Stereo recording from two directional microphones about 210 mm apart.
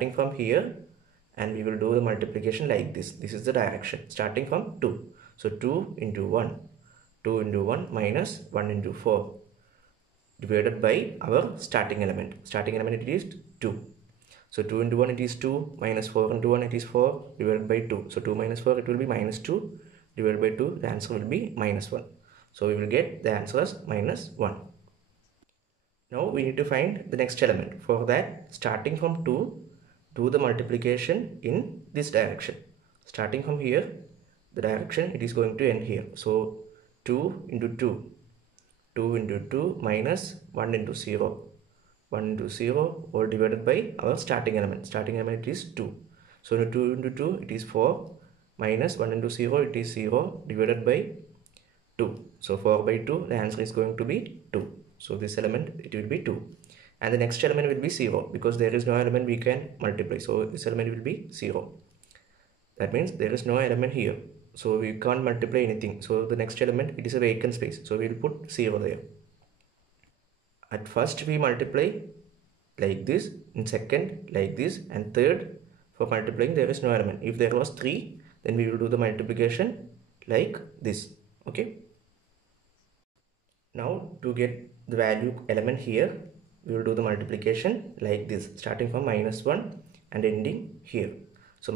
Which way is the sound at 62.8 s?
45° right (ahead or behind).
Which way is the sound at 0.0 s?
45° right (ahead or behind).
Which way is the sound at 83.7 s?
40° right (ahead or behind).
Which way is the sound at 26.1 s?
45° right (ahead or behind).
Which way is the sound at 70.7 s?
45° right (ahead or behind).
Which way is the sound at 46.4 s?
45° right (ahead or behind).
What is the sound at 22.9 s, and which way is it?
Speech, 45° right (ahead or behind).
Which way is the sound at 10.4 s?
45° right (ahead or behind).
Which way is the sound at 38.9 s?
45° right (ahead or behind).